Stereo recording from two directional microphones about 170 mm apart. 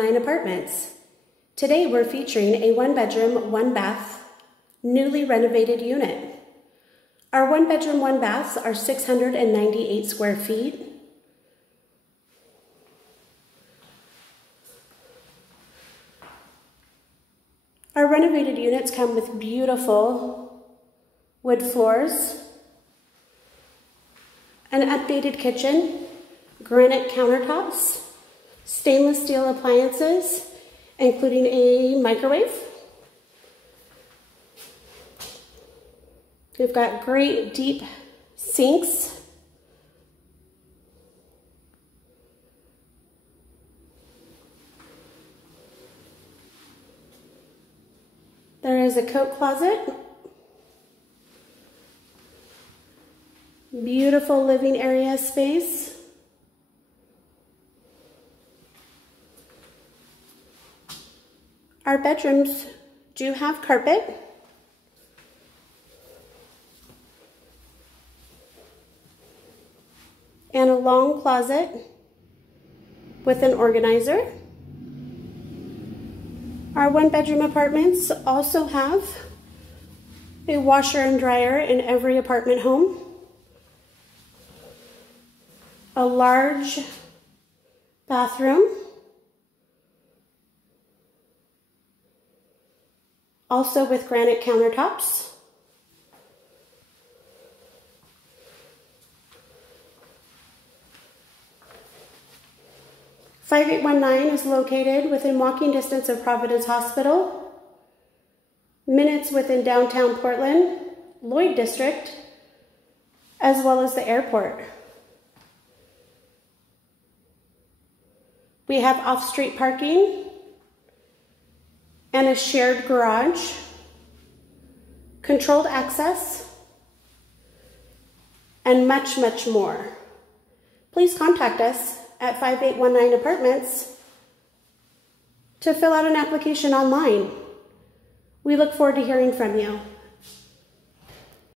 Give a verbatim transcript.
Apartments. Today we're featuring a one bedroom, one bath, newly renovated unit. Our one bedroom, one baths are six hundred ninety-eight square feet. Our renovated units come with beautiful wood floors, an updated kitchen, granite countertops, stainless steel appliances, including a microwave. We've got great deep sinks. There is a coat closet. Beautiful living area space. Our bedrooms do have carpet. And a long closet with an organizer. Our one bedroom apartments also have a washer and dryer in every apartment home. A large bathroom. Also with granite countertops. five eight one nine is located within walking distance of Providence Hospital, minutes within downtown Portland, Lloyd District, as well as the airport. We have off-street parking and a shared garage, controlled access, and much, much more. Please contact us at five eight one nine Apartments to fill out an application online. We look forward to hearing from you.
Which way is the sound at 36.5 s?
15° left (ahead or behind).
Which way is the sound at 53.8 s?
5° left (ahead or behind).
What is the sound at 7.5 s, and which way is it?
A woman's voice, 5° left (ahead or behind).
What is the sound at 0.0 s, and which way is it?
A woman's voice, 5° left (ahead or behind).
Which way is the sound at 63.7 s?
20° left (ahead or behind).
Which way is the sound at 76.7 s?
10° left (ahead or behind).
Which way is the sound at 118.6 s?
15° left (ahead or behind).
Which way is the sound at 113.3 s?
10° left (ahead or behind).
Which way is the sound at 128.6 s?
10° left (ahead or behind).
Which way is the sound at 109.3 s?
15° left (ahead or behind).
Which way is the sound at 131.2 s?
15° left (ahead or behind).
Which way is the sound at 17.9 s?
5° left (ahead or behind).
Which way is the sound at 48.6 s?
15° left (ahead or behind).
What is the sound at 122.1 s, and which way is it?
A woman's voice, 10° left (ahead or behind).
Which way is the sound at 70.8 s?
15° left (ahead or behind).